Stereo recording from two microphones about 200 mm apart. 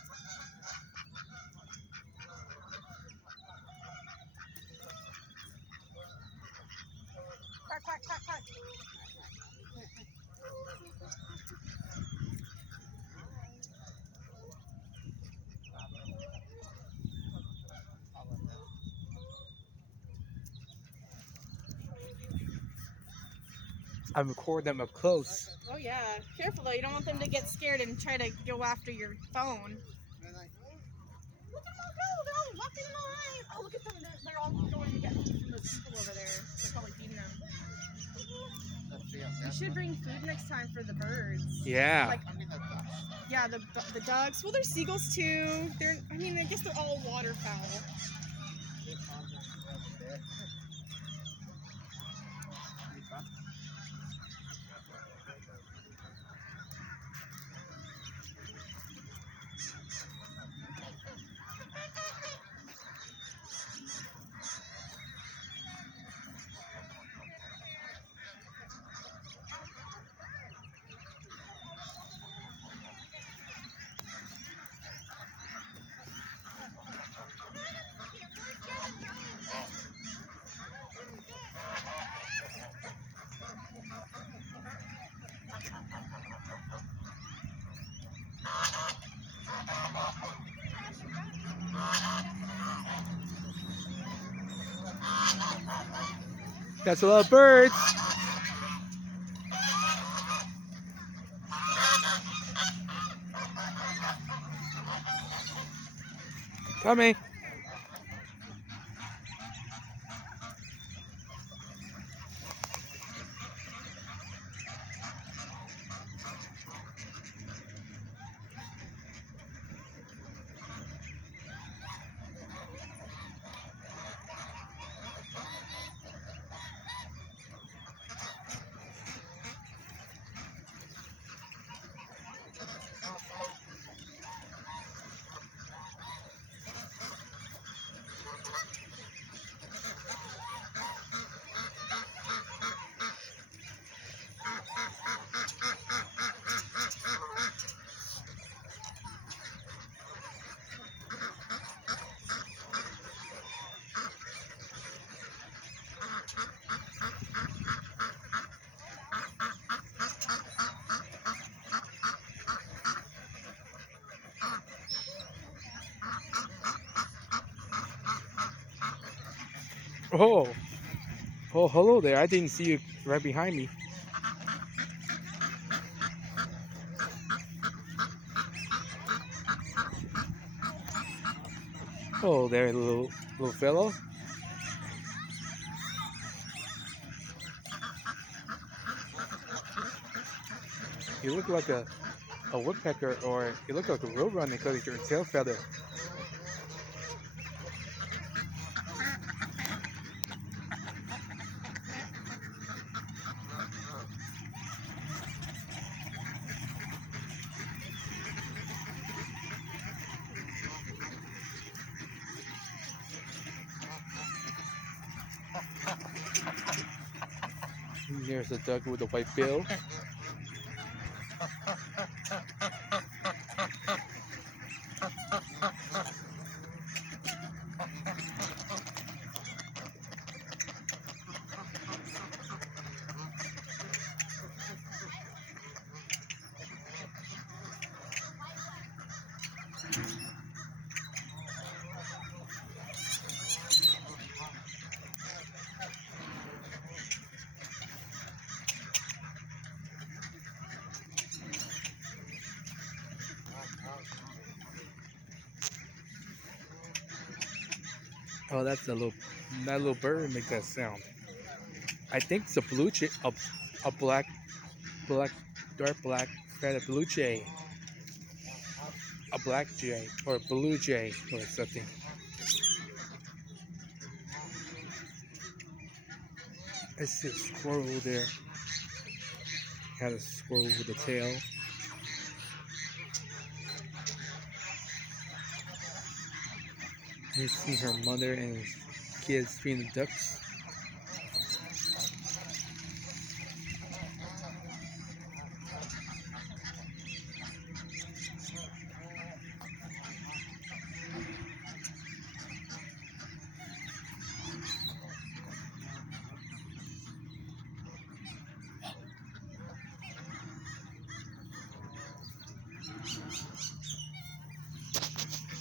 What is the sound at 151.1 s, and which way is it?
Goose, 20° left (ahead or behind).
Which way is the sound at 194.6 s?
10° right (ahead or behind).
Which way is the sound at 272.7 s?
65° right (ahead or behind).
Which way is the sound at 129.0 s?
50° left (ahead or behind).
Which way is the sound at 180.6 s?
20° left (ahead or behind).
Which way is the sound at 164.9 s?
65° right (ahead or behind).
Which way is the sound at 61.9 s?
10° left (ahead or behind).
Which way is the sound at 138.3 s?
15° left (ahead or behind).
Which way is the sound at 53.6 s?
75° right (ahead or behind).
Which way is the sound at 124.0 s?
15° left (ahead or behind).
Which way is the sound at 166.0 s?
20° left (ahead or behind).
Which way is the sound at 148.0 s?
30° left (ahead or behind).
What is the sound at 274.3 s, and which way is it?
Honk, 65° right (ahead or behind).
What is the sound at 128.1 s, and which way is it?
Goose, 20° left (ahead or behind).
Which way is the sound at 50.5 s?
70° right (ahead or behind).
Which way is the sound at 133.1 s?
10° left (ahead or behind).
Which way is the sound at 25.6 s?
35° right (ahead or behind).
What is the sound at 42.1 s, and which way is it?
Speech, 75° right (ahead or behind).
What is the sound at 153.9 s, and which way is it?
Fowl, 20° left (ahead or behind).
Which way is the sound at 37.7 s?
80° right.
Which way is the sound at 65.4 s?
60° right (ahead or behind).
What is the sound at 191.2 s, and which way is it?
Fowl, 10° right (ahead or behind).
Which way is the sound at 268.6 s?
65° right (ahead or behind).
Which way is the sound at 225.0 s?
20° right (ahead or behind).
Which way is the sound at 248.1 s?
70° right (ahead or behind).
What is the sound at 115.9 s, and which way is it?
Fowl, 20° left (ahead or behind).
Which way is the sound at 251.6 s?
65° right (ahead or behind).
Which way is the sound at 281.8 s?
55° right (ahead or behind).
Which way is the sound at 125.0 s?
20° left (ahead or behind).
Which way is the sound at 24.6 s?
10° left (ahead or behind).